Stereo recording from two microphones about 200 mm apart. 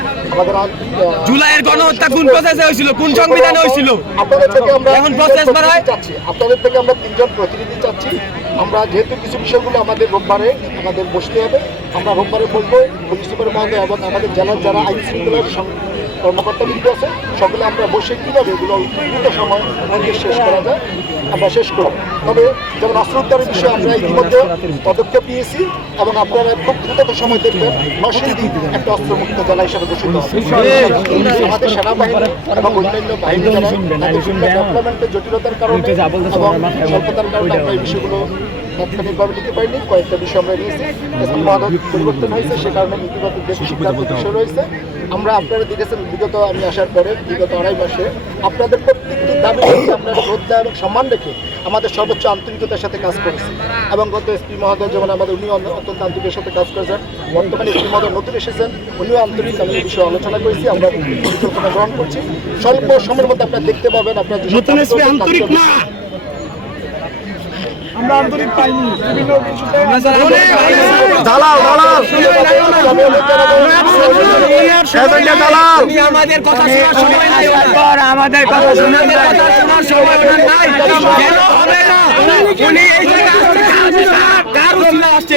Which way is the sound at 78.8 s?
55° right (ahead or behind).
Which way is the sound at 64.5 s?
45° right (ahead or behind).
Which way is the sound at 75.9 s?
55° right (ahead or behind).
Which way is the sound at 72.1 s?
50° right (ahead or behind).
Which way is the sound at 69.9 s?
50° right (ahead or behind).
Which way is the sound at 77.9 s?
15° right (ahead or behind).